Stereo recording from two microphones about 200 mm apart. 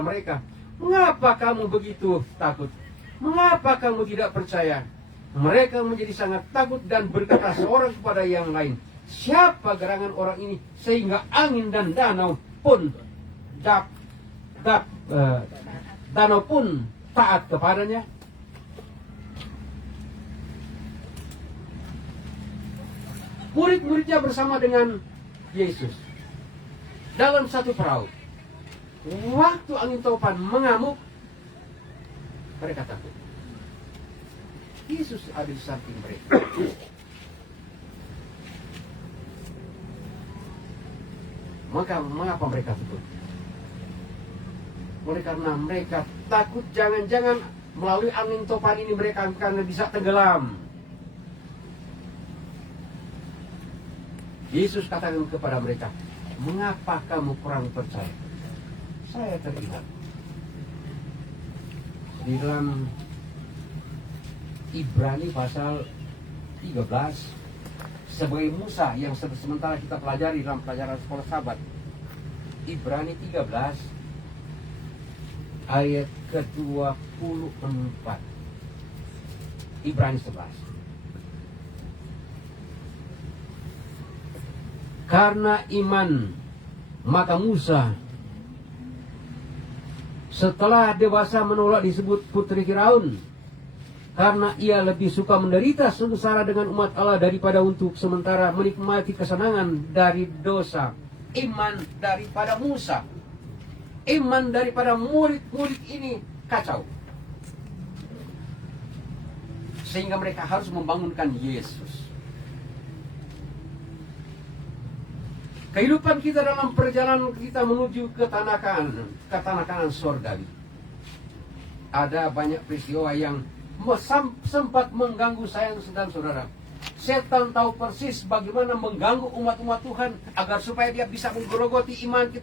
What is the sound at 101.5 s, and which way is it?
A man's voice, 5° left (ahead or behind).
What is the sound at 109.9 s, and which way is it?
Speech, centre (ahead or behind).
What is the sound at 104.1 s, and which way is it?
A man's voice, centre (ahead or behind).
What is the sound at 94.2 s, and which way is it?
A man's voice, 30° left (ahead or behind).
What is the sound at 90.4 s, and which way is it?
A man's voice, 30° left (ahead or behind).